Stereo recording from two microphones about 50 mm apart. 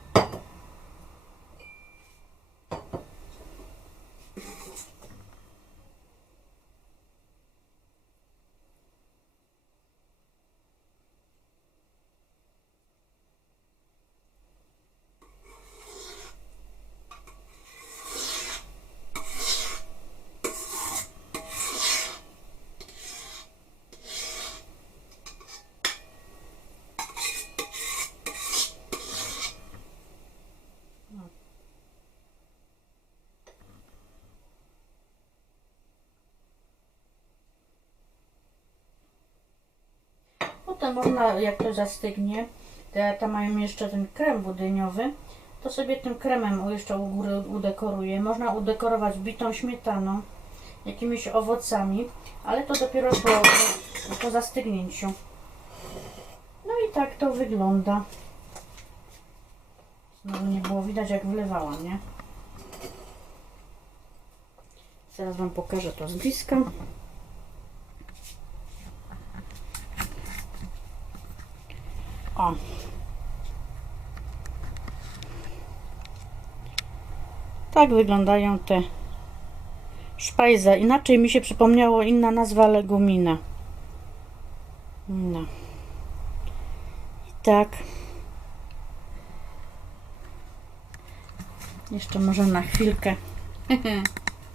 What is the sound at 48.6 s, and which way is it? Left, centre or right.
Speech, centre.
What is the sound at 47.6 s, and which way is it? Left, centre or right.
Speech, right.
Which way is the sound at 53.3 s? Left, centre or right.
Centre.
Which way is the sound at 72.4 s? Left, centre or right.
Centre.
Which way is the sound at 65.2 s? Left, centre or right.
Right.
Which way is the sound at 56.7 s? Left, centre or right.
Centre.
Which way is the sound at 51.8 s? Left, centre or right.
Centre.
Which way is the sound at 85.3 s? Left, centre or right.
Centre.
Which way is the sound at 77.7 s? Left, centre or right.
Centre.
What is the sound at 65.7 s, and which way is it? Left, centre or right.
Speech, right.